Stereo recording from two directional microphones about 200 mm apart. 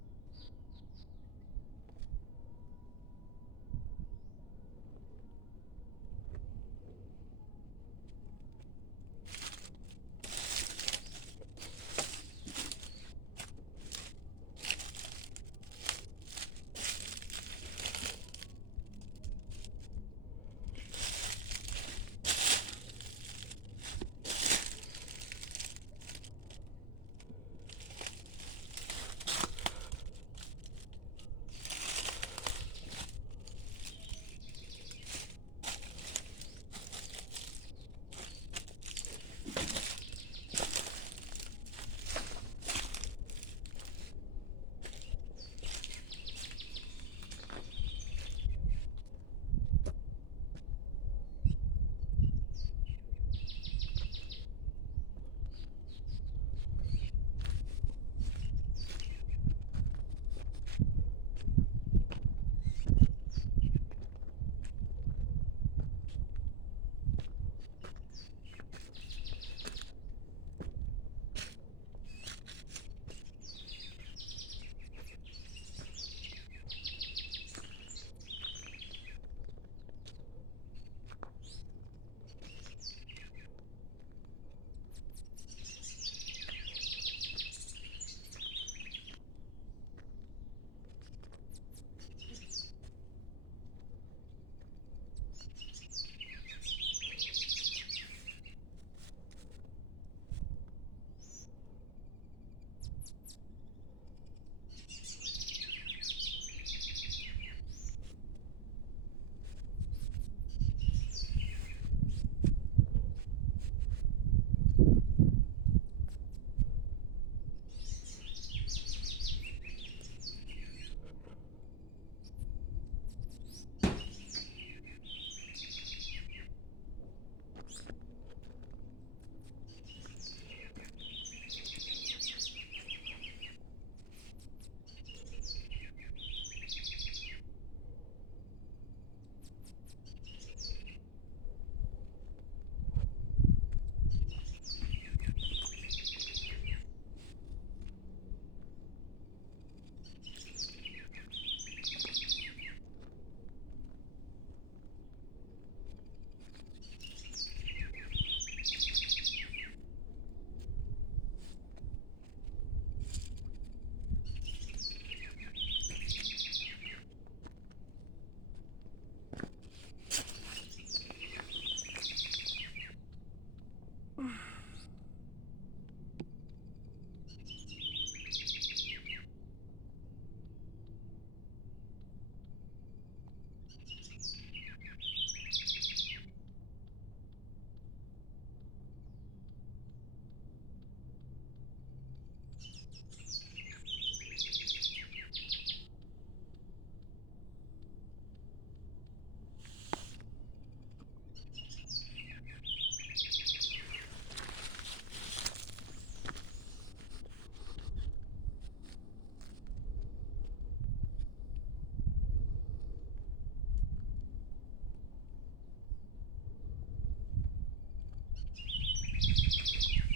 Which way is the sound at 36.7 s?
25° right (ahead or behind).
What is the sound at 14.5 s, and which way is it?
Crushing, 45° right (ahead or behind).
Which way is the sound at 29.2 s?
30° right (ahead or behind).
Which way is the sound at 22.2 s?
35° right (ahead or behind).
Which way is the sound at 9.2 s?
50° right (ahead or behind).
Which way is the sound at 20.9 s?
40° right (ahead or behind).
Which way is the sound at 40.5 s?
40° right (ahead or behind).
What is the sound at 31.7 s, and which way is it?
Crumpling, 35° right (ahead or behind).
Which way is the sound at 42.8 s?
35° right (ahead or behind).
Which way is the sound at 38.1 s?
35° right (ahead or behind).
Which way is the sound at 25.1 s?
45° right (ahead or behind).